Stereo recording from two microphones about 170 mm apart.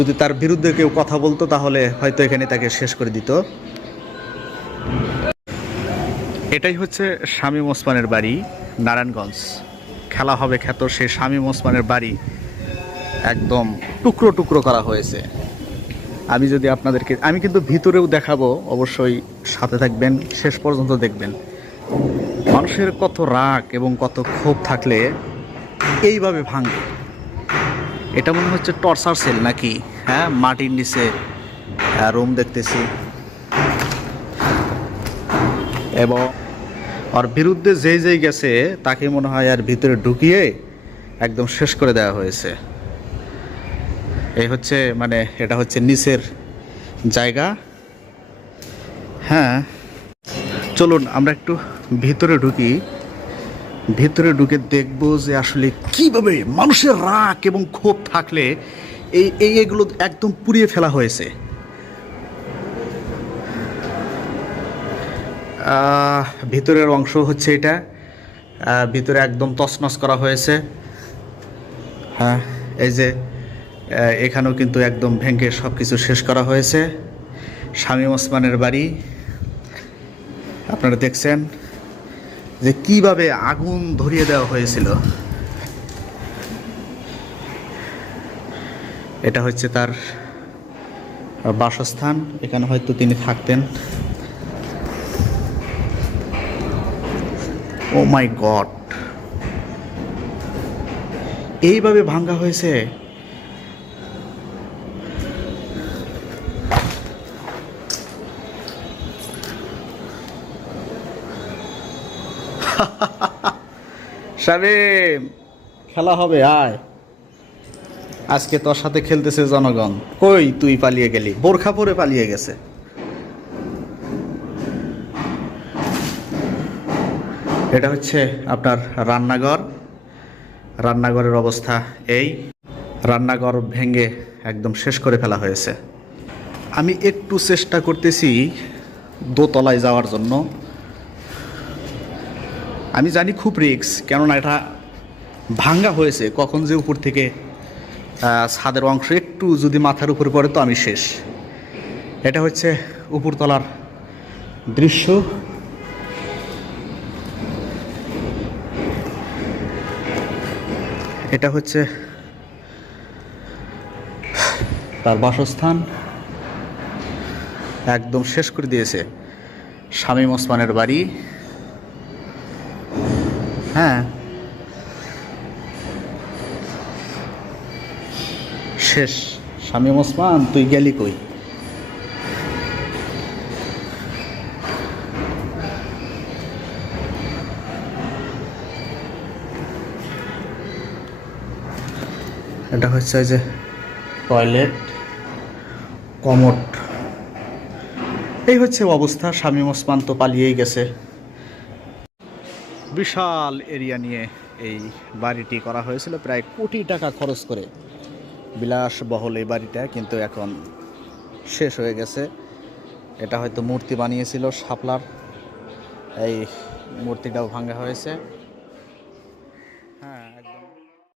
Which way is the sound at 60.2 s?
15° right (ahead or behind).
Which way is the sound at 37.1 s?
5° right (ahead or behind).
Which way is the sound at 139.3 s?
35° right (ahead or behind).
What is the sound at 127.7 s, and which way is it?
A man's voice, 25° right (ahead or behind).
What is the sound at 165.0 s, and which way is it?
A man's voice, 45° right (ahead or behind).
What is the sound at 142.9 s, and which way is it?
A man's voice, 30° right (ahead or behind).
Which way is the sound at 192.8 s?
20° right (ahead or behind).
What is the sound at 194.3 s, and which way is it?
A man's voice, 35° right (ahead or behind).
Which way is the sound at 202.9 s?
5° right (ahead or behind).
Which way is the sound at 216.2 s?
10° right (ahead or behind).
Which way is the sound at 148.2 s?
20° right (ahead or behind).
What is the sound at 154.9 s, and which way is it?
A man's voice, 45° right (ahead or behind).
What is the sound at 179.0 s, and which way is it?
A man's voice, 30° right (ahead or behind).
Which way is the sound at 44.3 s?
5° right (ahead or behind).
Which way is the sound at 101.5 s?
10° right (ahead or behind).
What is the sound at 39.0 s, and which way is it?
Speech, 15° right (ahead or behind).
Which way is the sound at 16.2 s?
20° right (ahead or behind).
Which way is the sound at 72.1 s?
20° right (ahead or behind).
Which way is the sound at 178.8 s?
15° right (ahead or behind).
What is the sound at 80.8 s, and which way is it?
Speech, centre (ahead or behind).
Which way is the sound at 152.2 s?
10° right (ahead or behind).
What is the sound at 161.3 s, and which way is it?
A man's voice, 15° right (ahead or behind).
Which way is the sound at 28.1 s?
5° right (ahead or behind).